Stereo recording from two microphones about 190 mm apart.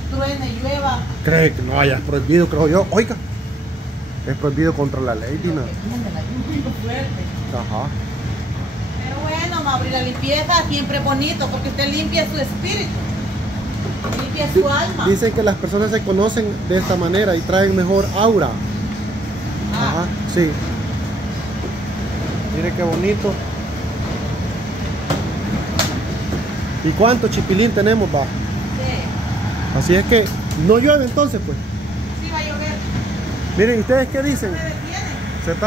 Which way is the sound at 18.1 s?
25° right (ahead or behind).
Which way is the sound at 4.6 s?
20° right (ahead or behind).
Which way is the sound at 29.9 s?
30° right (ahead or behind).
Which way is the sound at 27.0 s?
30° right (ahead or behind).